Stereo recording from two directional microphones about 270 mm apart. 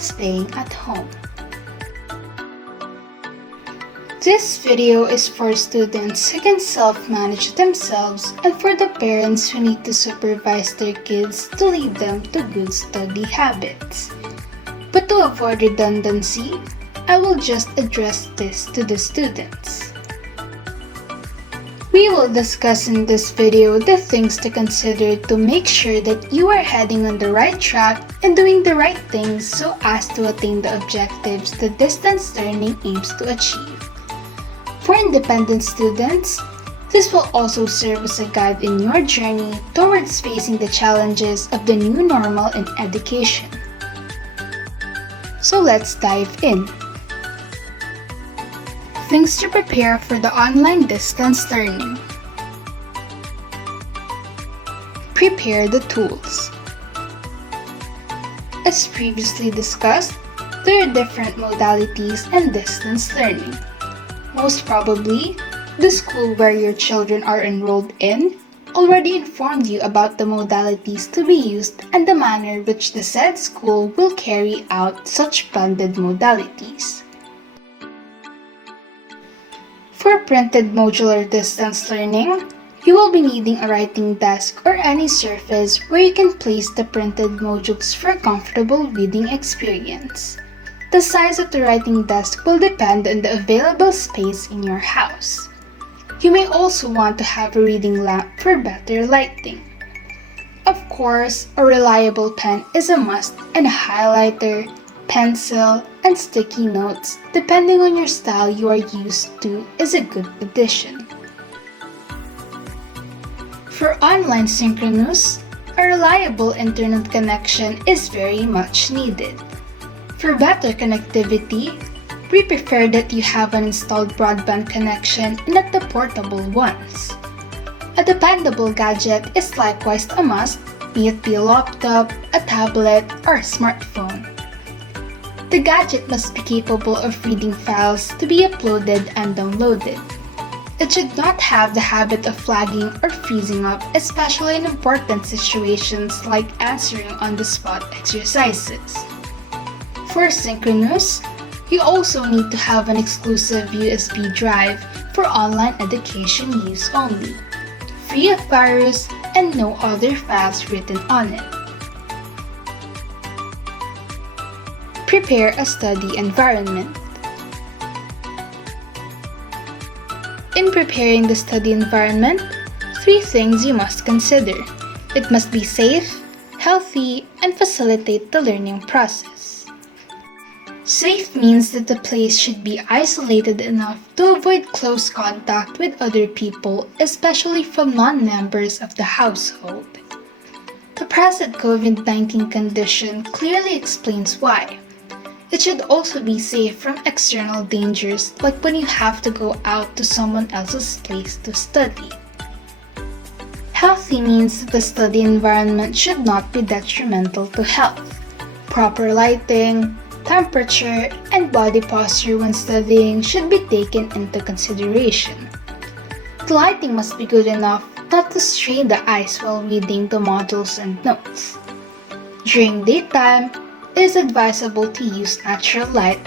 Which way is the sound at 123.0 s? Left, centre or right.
Centre.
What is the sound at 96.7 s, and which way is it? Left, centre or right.
Speech, centre.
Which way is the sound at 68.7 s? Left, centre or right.
Centre.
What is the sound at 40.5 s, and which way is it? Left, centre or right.
Speech, centre.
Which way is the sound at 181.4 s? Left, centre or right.
Centre.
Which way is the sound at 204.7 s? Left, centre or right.
Centre.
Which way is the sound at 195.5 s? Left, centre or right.
Centre.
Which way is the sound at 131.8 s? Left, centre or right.
Centre.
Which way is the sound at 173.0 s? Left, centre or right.
Centre.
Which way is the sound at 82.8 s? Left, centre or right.
Centre.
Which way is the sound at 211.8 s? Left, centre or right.
Centre.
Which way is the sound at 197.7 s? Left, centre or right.
Centre.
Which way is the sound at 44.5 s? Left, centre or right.
Centre.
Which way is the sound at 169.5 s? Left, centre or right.
Centre.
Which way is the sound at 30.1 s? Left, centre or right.
Centre.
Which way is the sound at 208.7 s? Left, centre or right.
Centre.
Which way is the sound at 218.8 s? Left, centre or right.
Centre.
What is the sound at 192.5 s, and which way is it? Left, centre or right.
A woman's voice, centre.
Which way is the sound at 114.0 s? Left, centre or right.
Centre.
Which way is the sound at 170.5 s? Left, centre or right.
Centre.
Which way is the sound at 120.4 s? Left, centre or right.
Centre.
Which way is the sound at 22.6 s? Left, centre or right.
Centre.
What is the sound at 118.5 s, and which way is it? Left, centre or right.
Speech, right.